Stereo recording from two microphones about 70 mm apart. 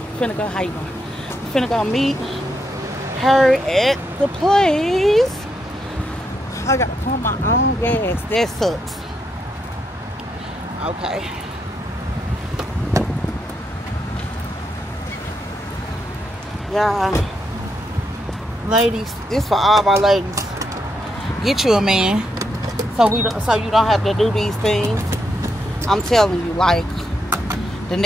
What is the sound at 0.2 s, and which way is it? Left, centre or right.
Speech, centre.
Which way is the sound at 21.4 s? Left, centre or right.
Centre.